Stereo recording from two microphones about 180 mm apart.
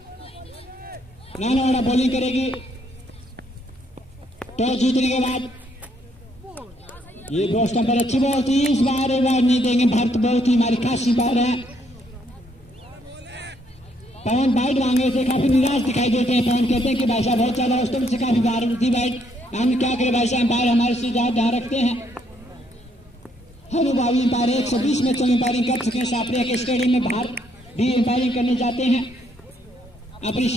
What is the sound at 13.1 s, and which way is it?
Vehicle, 70° right (ahead or behind).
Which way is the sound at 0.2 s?
30° left (ahead or behind).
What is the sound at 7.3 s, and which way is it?
A man's voice, 40° left (ahead or behind).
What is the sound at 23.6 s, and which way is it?
Speech, 40° left (ahead or behind).